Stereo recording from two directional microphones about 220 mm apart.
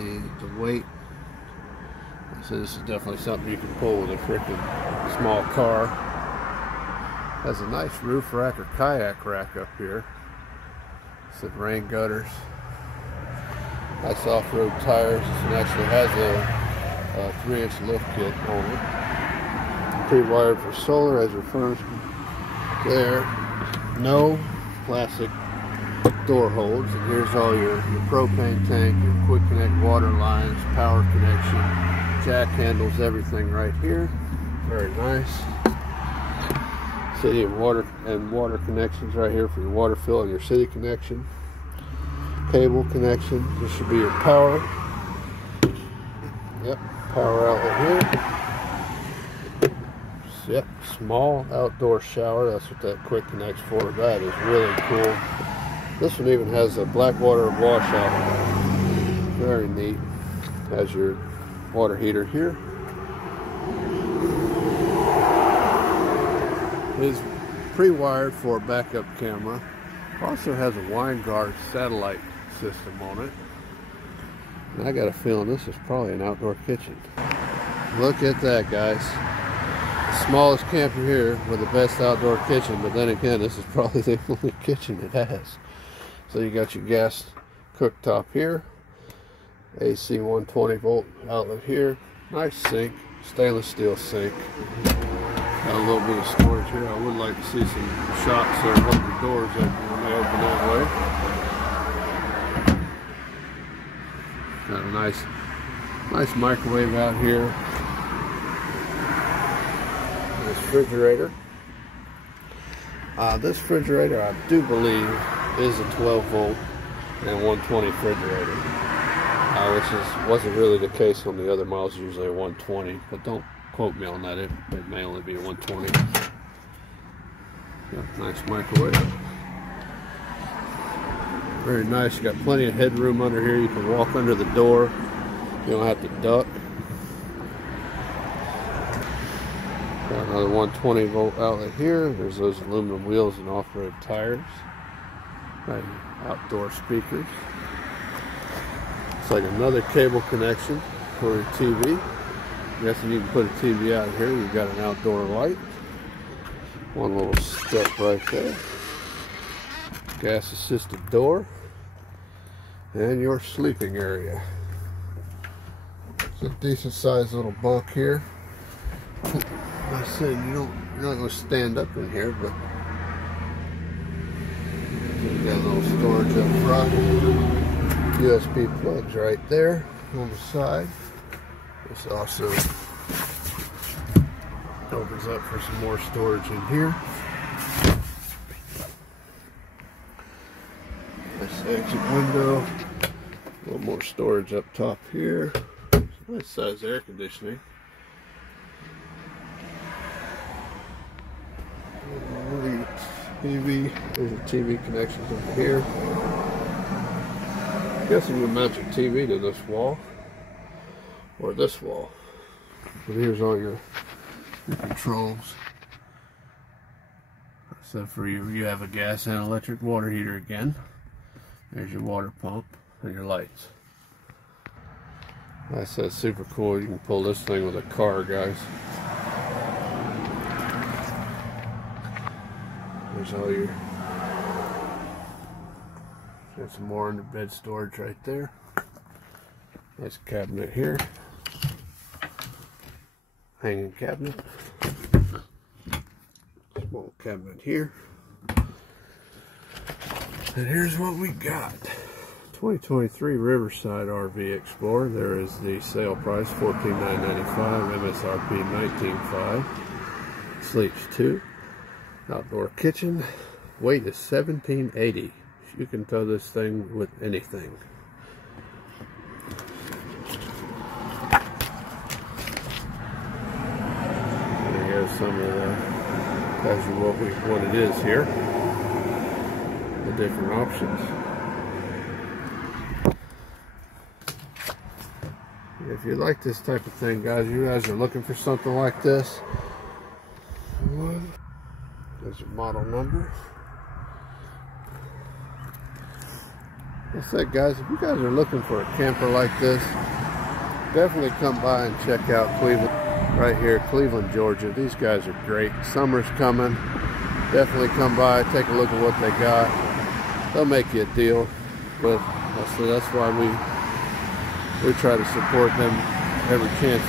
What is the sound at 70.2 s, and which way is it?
Speech, 10° right (ahead or behind).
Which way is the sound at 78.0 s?
Centre (ahead or behind).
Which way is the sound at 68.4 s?
20° right (ahead or behind).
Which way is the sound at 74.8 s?
25° right (ahead or behind).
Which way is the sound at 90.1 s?
Centre (ahead or behind).